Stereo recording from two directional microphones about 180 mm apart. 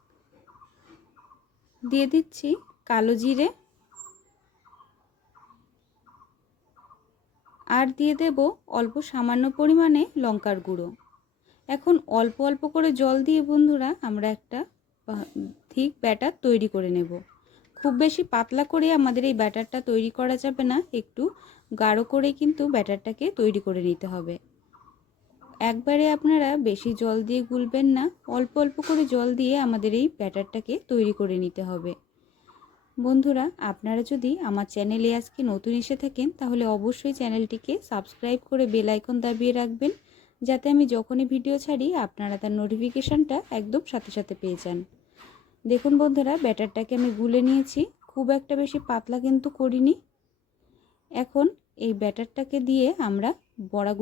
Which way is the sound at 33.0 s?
35° left (ahead or behind).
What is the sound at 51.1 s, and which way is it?
Speech, 35° left (ahead or behind).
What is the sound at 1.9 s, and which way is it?
Speech, 40° left (ahead or behind).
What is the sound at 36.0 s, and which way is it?
Speech, 35° left (ahead or behind).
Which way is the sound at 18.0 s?
40° left (ahead or behind).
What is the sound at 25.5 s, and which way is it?
Speech, 40° left (ahead or behind).